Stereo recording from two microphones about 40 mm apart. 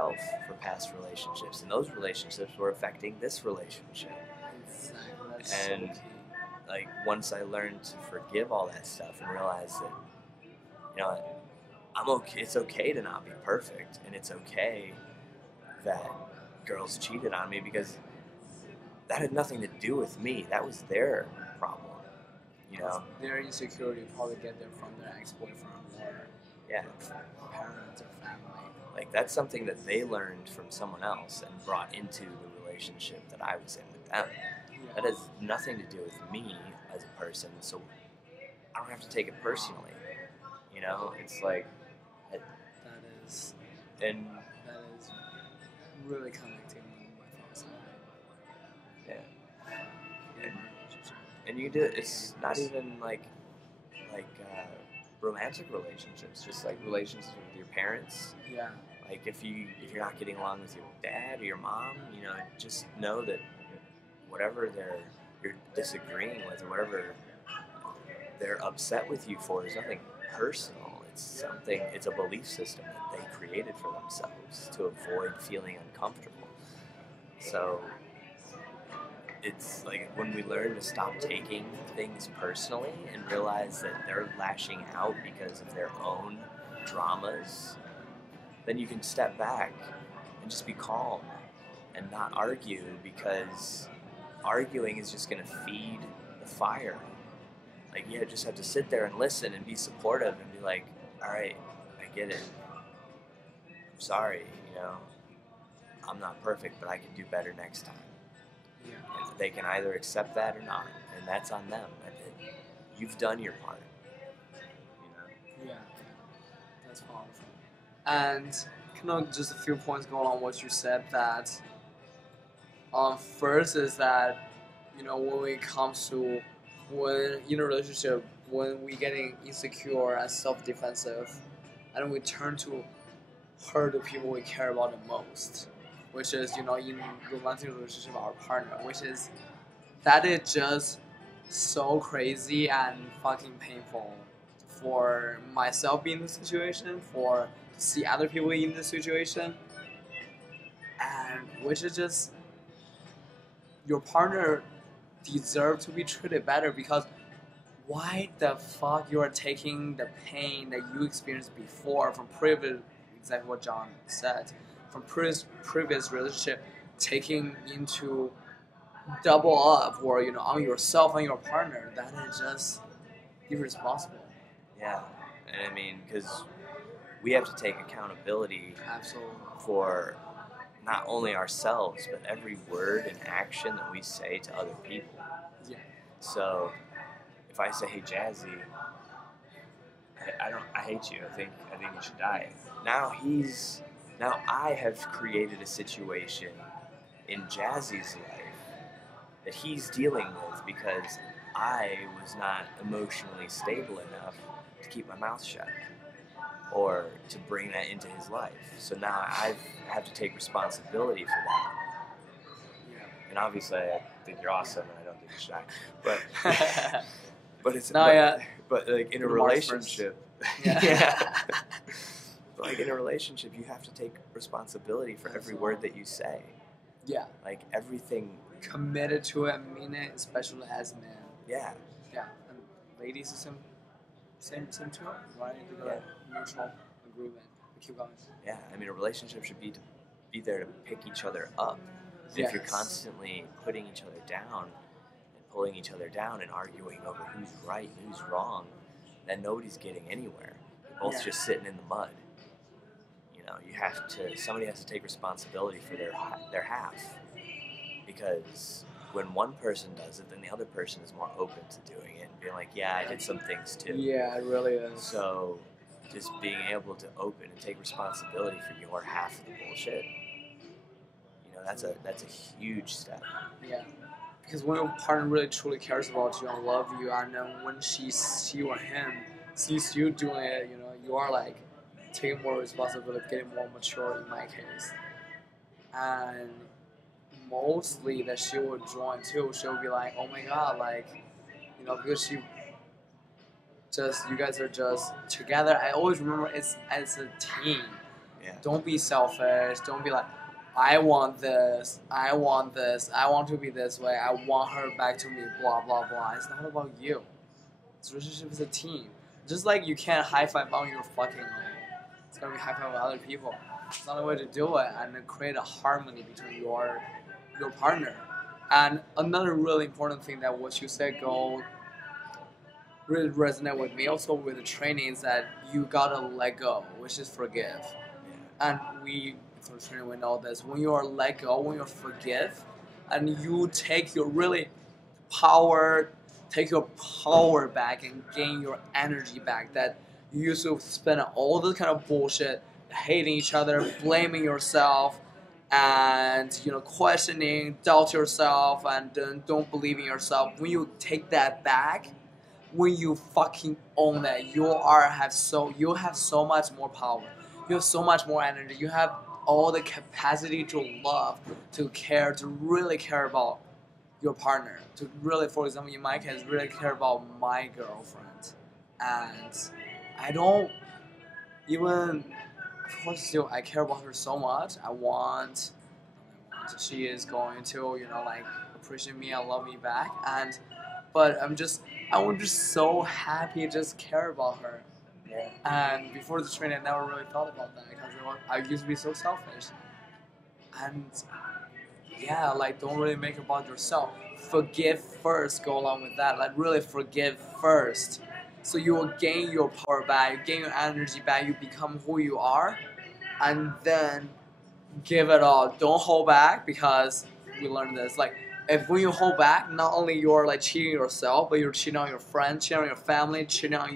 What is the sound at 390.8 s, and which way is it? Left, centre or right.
Speech, centre.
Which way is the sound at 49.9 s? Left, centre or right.
Left.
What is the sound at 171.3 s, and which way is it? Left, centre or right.
Speech, centre.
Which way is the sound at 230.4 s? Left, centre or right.
Centre.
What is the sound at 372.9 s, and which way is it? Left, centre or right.
Speech, centre.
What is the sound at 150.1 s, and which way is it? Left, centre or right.
Music, left.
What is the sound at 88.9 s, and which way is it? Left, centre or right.
Speech, centre.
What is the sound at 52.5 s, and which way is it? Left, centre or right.
Speech, centre.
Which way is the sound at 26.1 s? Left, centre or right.
Centre.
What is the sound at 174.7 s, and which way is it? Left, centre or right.
A man's voice, centre.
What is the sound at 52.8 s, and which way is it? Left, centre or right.
A man's voice, centre.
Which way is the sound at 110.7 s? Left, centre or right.
Centre.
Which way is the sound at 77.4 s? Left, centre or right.
Centre.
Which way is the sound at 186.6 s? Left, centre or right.
Left.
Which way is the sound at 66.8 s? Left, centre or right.
Left.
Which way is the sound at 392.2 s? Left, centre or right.
Centre.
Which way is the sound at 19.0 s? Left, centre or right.
Centre.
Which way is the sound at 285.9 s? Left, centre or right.
Centre.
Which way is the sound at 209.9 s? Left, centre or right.
Centre.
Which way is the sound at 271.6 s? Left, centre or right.
Centre.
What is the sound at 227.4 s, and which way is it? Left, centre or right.
Speech, centre.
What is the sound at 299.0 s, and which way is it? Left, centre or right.
Speech, centre.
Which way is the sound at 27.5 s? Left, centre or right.
Centre.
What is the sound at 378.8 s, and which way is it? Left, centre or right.
A man's voice, centre.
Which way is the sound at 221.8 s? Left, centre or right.
Centre.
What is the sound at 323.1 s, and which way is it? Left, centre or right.
Speech, centre.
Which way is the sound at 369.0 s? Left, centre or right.
Centre.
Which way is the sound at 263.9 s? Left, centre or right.
Centre.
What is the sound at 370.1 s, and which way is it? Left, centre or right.
Speech, centre.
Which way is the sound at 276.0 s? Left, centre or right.
Centre.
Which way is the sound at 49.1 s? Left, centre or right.
Centre.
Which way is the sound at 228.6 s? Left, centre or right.
Centre.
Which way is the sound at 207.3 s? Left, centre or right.
Centre.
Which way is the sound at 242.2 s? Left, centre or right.
Centre.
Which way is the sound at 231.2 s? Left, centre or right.
Centre.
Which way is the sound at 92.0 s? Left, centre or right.
Centre.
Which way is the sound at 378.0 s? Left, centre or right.
Centre.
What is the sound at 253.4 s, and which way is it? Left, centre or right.
Speech, centre.